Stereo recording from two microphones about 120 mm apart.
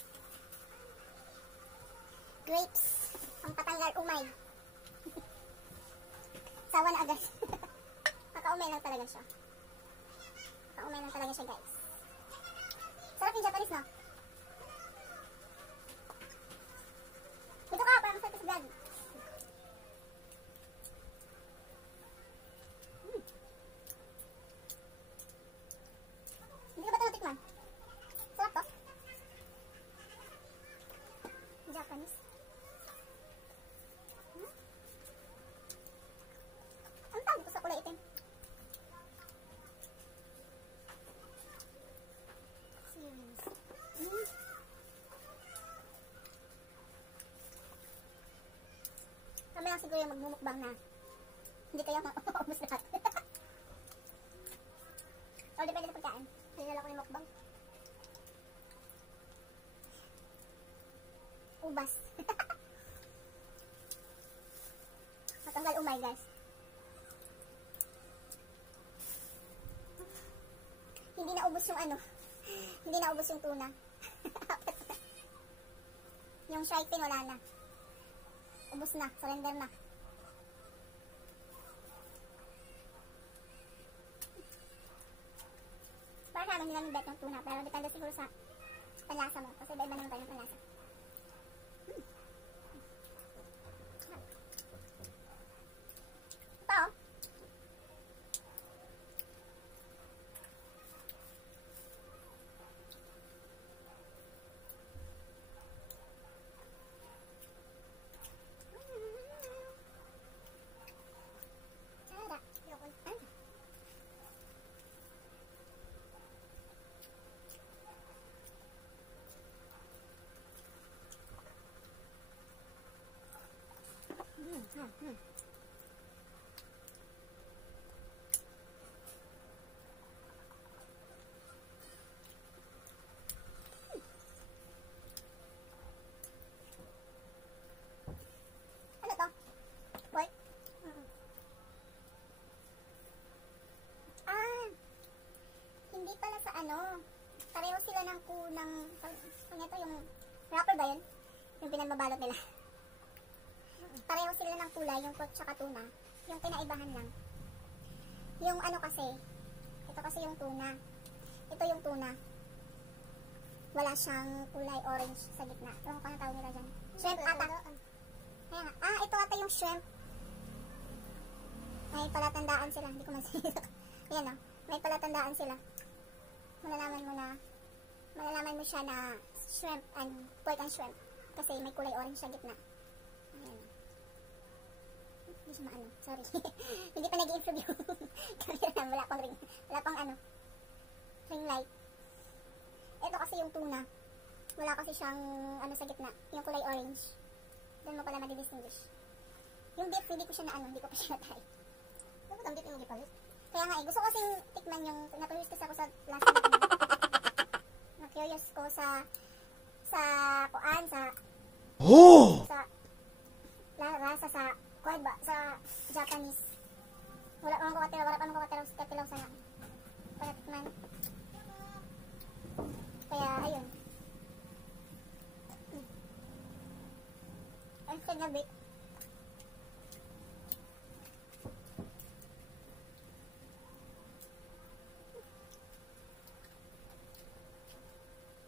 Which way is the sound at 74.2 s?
20° right (ahead or behind).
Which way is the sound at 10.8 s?
15° right (ahead or behind).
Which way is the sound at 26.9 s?
10° right (ahead or behind).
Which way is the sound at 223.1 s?
15° right (ahead or behind).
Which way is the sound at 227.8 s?
15° right (ahead or behind).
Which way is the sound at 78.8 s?
15° right (ahead or behind).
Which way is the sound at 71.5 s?
15° right (ahead or behind).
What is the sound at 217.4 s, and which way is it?
A woman's voice, 15° right (ahead or behind).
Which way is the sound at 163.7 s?
25° right (ahead or behind).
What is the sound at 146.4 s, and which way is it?
Child singing, 10° right (ahead or behind).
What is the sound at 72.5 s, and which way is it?
Speech, 15° right (ahead or behind).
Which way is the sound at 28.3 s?
10° right (ahead or behind).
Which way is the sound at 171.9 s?
25° right (ahead or behind).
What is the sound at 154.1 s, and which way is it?
Speech, 15° right (ahead or behind).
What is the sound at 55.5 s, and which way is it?
A woman's voice, 15° right (ahead or behind).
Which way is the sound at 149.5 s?
15° right (ahead or behind).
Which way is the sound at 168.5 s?
15° right (ahead or behind).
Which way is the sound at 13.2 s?
10° right (ahead or behind).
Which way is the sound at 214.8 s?
15° right (ahead or behind).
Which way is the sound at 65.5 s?
20° right (ahead or behind).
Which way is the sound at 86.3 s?
15° right (ahead or behind).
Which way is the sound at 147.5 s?
15° right (ahead or behind).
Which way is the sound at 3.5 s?
15° right (ahead or behind).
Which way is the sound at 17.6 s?
15° right (ahead or behind).